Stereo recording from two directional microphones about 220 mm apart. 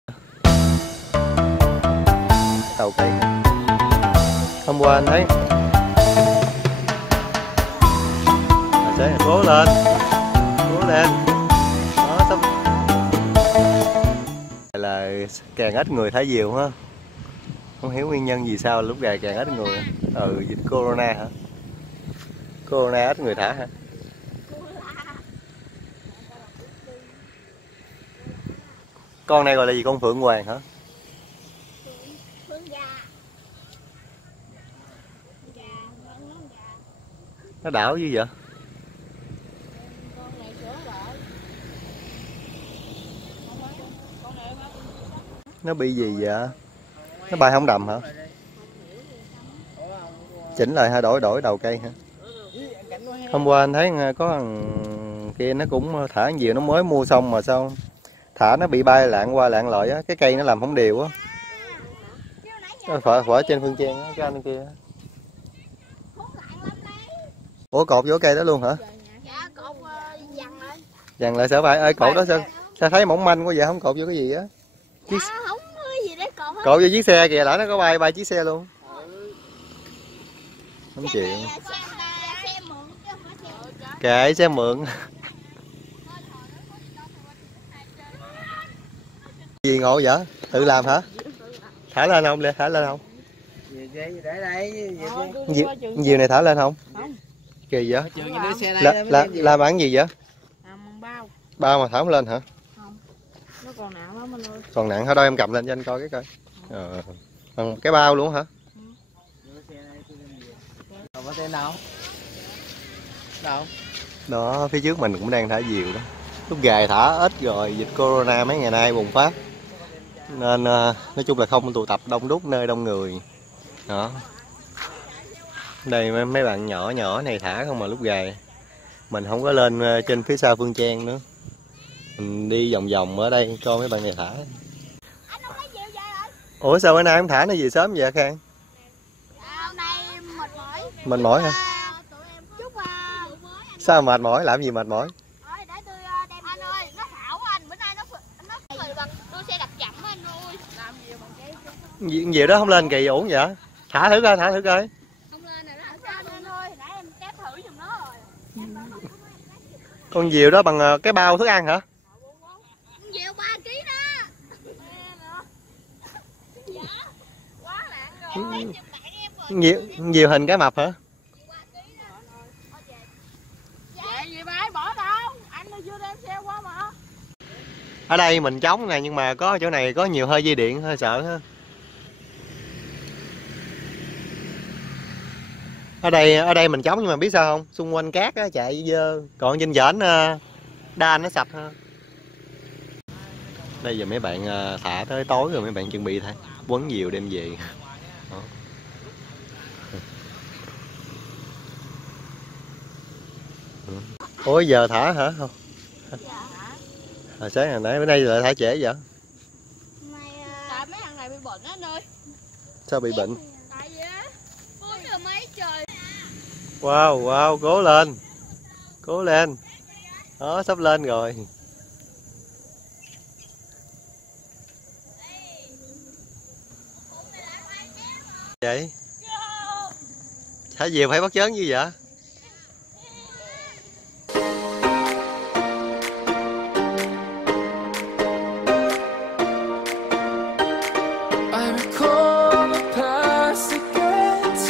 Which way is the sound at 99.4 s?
Centre (ahead or behind).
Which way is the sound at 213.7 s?
45° left (ahead or behind).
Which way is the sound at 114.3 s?
15° right (ahead or behind).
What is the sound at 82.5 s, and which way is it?
Children playing, 20° left (ahead or behind).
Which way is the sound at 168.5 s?
30° right (ahead or behind).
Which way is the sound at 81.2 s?
25° left (ahead or behind).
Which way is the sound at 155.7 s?
50° left (ahead or behind).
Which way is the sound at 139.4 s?
10° right (ahead or behind).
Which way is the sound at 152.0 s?
10° right (ahead or behind).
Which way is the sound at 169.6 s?
10° right (ahead or behind).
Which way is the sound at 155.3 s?
45° left (ahead or behind).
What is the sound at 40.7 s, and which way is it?
Vehicle, 50° left (ahead or behind).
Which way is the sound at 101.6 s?
5° right (ahead or behind).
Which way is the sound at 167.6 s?
15° left (ahead or behind).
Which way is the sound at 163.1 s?
45° left (ahead or behind).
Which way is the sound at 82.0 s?
25° left (ahead or behind).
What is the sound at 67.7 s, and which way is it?
Speech, 15° right (ahead or behind).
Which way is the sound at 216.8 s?
10° right (ahead or behind).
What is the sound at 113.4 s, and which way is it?
Speech, 40° left (ahead or behind).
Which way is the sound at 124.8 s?
15° right (ahead or behind).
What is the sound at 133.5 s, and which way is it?
Speech, 25° right (ahead or behind).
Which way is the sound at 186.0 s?
Centre (ahead or behind).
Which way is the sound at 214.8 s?
50° left (ahead or behind).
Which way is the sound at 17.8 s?
10° right (ahead or behind).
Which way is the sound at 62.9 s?
5° right (ahead or behind).